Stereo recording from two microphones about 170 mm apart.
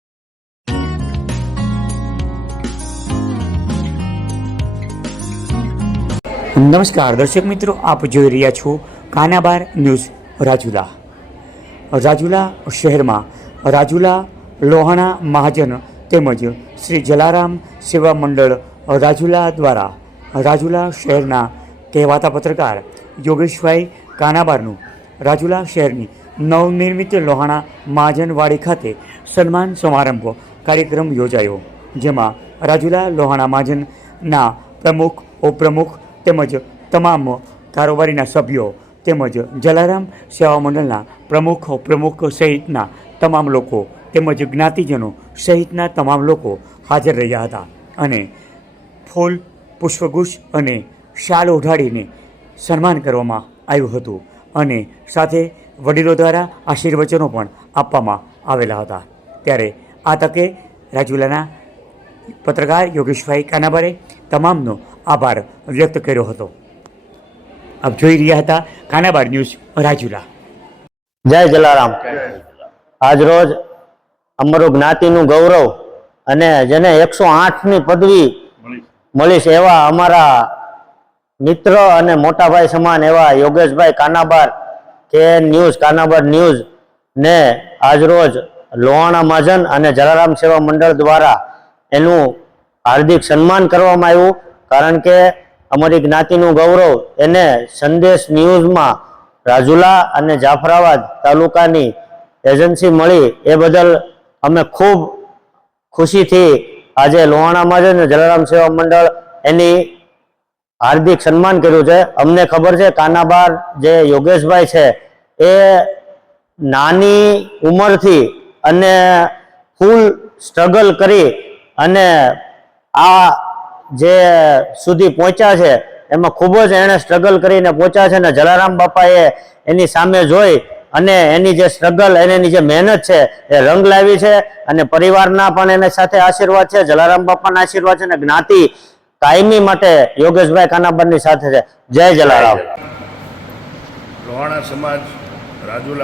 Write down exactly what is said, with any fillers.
નમસ્કાર દર્શક મિત્રો, આપ જોઈ રહ્યા છો કાનાબાર ન્યૂઝ રાજુલા. રાજુલા શહેરમાં રાજુલા લોહાણા મહાજન તેમજ શ્રી જલારામ સેવા મંડળ રાજુલા દ્વારા રાજુલા શહેરના કહેવાતા પત્રકાર યોગેશભાઈ કાનાબારનું રાજુલા શહેરની નવનિર્મિત લોહાણા મહાજનવાડી ખાતે સન્માન સમારંભ કાર્યક્રમ યોજાયો, જેમાં રાજુલા લોહાણા મહાજનના પ્રમુખ ઉપપ્રમુખ તેમજ તમામ કારોબારીના સભ્યો તેમજ જલારામ સેવા મંડળના પ્રમુખ પ્રમુખ સહિતના તમામ લોકો તેમજ જ્ઞાતિજનો સહિતના તમામ લોકો હાજર રહ્યા હતા અને ફૂલ પુષ્પગુચ્છ અને શાલ ઓઢાડીને સન્માન કરવામાં આવ્યું હતું અને સાથે વડીલો દ્વારા આશીર્વચનો પણ આપવામાં આવેલા હતા. ત્યારે આ તકે રાજુલાના પત્રકાર યોગેશભાઈ કાનાબારે તમામનો આભાર વ્યક્ત કર્યો હતો. આપ જોઈ રહ્યા હતા કાનાબાર ન્યૂઝ રાજુલા. જય જલારામ. આજ રોજ અમારું જ્ઞાતિનું ગૌરવ અને જેને એકસો આઠ ની પદવી મળી છે એવા અમારા મિત્ર અને મોટાભાઈ સમાન એવા યોગેશભાઈ કાનાબાર કે ન્યૂઝ કાનાબાર ન્યૂઝ ને આજ રોજ લોહાણા મહાજન અને જલારામ સેવા મંડળ દ્વારા એનું હાર્દિક સન્માન કરવામાં આવ્યું, કારણ કે અમારી જ્ઞાતિનું ગૌરવ એને સંદેશ ન્યૂઝમાં રાજુલા અને જાફરાબાદ તાલુકાની એજન્સી મળી એ બદલ અમે ખૂબ ખુશીથી આજે લોહાણા મહાજન અને જલારામ સેવા મંડળ એની હાર્દિક સન્માન કર્યું છે. અમને ખબર છે કાનાબાર જે યોગેશભાઈ છે એ નાની ઉંમરથી અને ફૂલ સ્ટ્રગલ કરી અને આ જે સુધી પહોંચ્યા છે એમાં ખૂબ જ એણે સ્ટ્રગલ કરીને પહોંચ્યા છે અને જલારામ બાપાએ એની સામે જોઈ અને એની જે સ્ટ્રગલ અને એની જે મહેનત છે એ રંગ લાવી છે અને પરિવારના પણ એની સાથે આશીર્વાદ છે, જલારામ બાપાના આશીર્વાદ છે અને જ્ઞાતિ કાયમી માટે યોગેશભાઈ કાનાબારની સાથે છે. જય જલારામ. લોહાણા સમાજ રાજુલા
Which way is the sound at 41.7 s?
5° right (ahead or behind).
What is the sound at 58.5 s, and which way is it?
A man's voice, 25° right (ahead or behind).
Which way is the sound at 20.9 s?
20° right (ahead or behind).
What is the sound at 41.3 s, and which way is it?
Speech, 10° right (ahead or behind).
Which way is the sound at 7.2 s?
15° right (ahead or behind).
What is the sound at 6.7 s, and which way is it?
A man's voice, 25° right (ahead or behind).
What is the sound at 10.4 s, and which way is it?
A man's voice, 25° right (ahead or behind).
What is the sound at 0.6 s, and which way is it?
Music, centre (ahead or behind).